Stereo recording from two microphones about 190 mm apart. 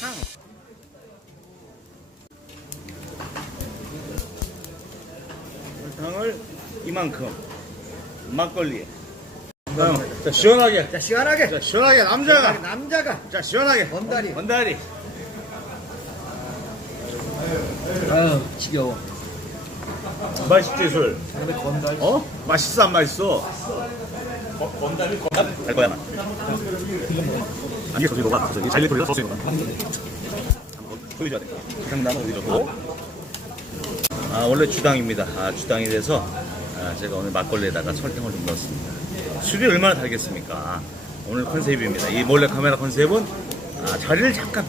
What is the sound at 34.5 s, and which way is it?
Speech, 5° right (ahead or behind).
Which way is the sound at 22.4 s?
15° right (ahead or behind).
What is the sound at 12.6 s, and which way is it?
Speech, 10° left (ahead or behind).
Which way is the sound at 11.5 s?
25° right (ahead or behind).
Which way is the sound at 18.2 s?
25° left (ahead or behind).